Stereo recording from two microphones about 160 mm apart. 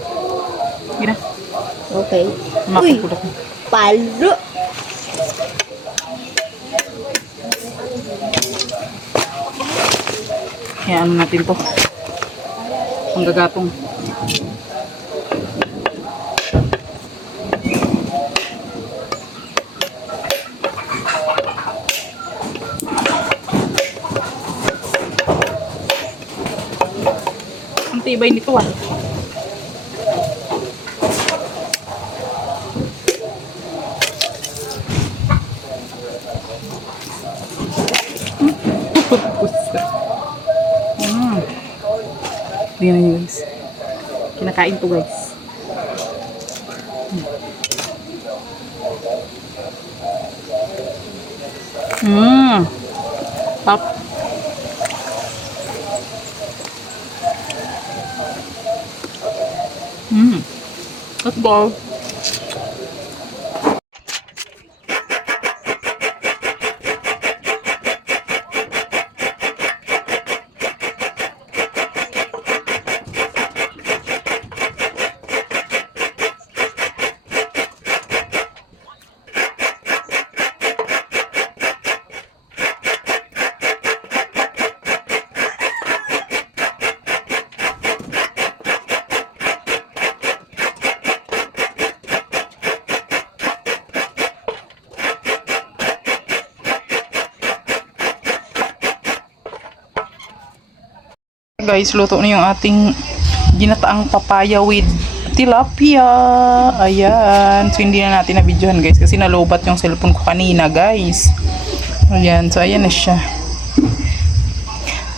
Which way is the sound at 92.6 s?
15° right (ahead or behind).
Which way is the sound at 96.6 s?
15° right (ahead or behind).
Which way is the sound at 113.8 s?
Centre (ahead or behind).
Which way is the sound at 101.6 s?
Centre (ahead or behind).